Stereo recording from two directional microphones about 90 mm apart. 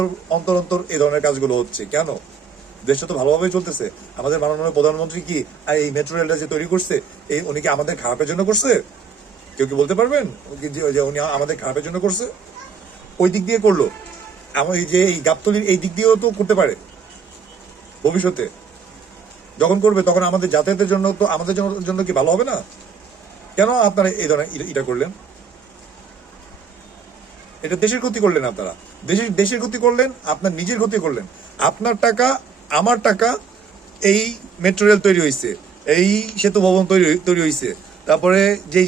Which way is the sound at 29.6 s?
15° left (ahead or behind).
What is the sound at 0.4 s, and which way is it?
Speech, 15° left (ahead or behind).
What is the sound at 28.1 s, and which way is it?
A man's voice, 15° left (ahead or behind).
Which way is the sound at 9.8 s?
10° left (ahead or behind).